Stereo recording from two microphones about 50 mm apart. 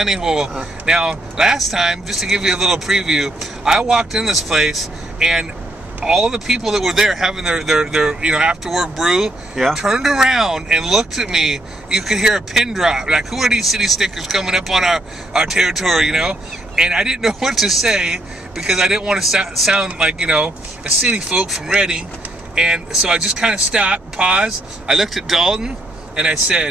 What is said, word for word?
Honey hole. Uh, now, last time, just to give you a little preview, I walked in this place and all the people that were there having their, their, their you know, after work brew yeah. turned around and looked at me. You could hear a pin drop. Like, who are these city stickers coming up on our, our territory, you know? And I didn't know what to say because I didn't want to so- sound like, you know, a city folk from Reading. And so I just kind of stopped, paused. I looked at Dalton and I said,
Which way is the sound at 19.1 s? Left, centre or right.
Centre.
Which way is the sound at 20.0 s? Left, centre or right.
Centre.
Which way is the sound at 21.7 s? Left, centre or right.
Centre.